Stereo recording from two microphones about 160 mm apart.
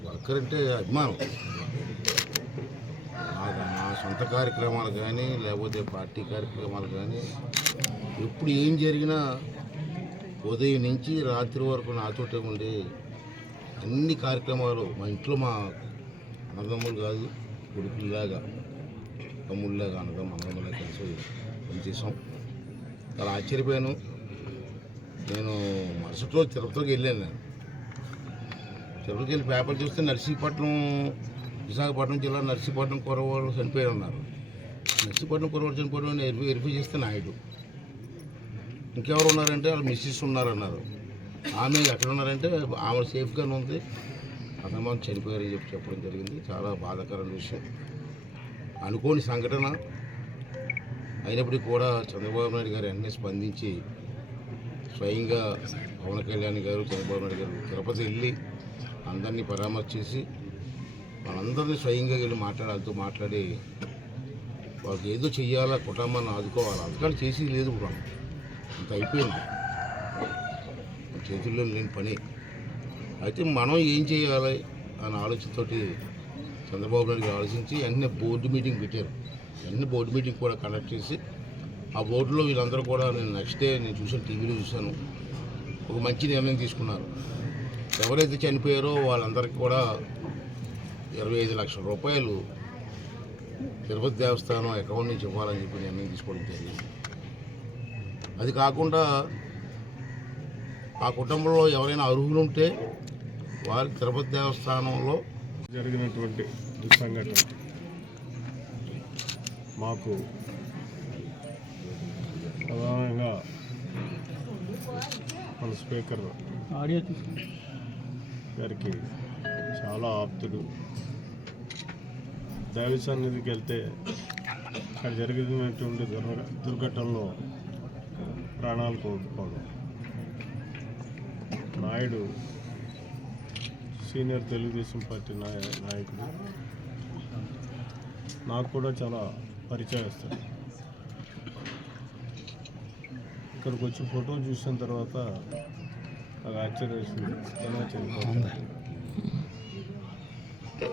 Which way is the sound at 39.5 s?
35° right (ahead or behind).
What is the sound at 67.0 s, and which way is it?
A man's voice, 35° right (ahead or behind).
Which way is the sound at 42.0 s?
35° right (ahead or behind).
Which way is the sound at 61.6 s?
40° right (ahead or behind).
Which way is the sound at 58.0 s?
40° right (ahead or behind).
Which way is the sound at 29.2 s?
35° right (ahead or behind).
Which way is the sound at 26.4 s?
40° right (ahead or behind).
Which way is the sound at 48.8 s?
35° right (ahead or behind).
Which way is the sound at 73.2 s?
40° right (ahead or behind).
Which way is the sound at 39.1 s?
20° right (ahead or behind).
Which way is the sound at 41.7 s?
20° right (ahead or behind).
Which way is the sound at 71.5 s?
40° right (ahead or behind).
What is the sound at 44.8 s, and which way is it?
A man's voice, 35° right (ahead or behind).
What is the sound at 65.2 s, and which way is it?
A man's voice, 35° right (ahead or behind).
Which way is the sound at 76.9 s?
35° right (ahead or behind).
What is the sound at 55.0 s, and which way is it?
A man's voice, 40° right (ahead or behind).